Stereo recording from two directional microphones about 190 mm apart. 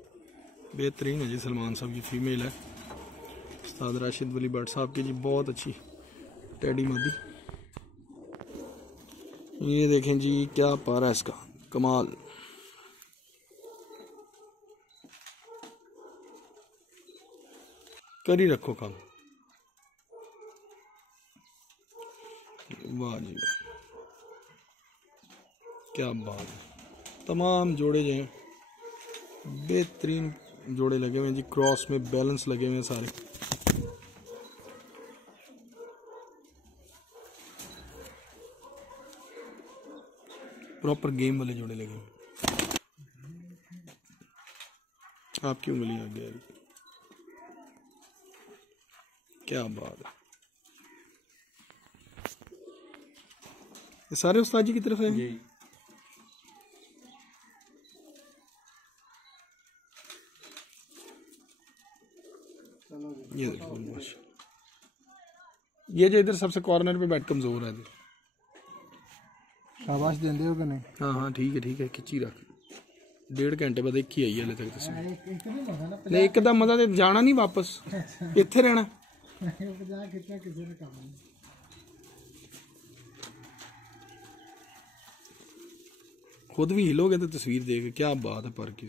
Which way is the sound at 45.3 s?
35° left (ahead or behind).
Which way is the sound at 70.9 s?
25° left (ahead or behind).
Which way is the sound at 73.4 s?
30° left (ahead or behind).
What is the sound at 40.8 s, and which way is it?
Speech, 35° left (ahead or behind).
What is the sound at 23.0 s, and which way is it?
Speech, 40° left (ahead or behind).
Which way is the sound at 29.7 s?
35° left (ahead or behind).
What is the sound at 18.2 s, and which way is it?
Speech, 40° left (ahead or behind).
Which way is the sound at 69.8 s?
30° right (ahead or behind).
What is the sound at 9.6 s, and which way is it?
Speech, 35° left (ahead or behind).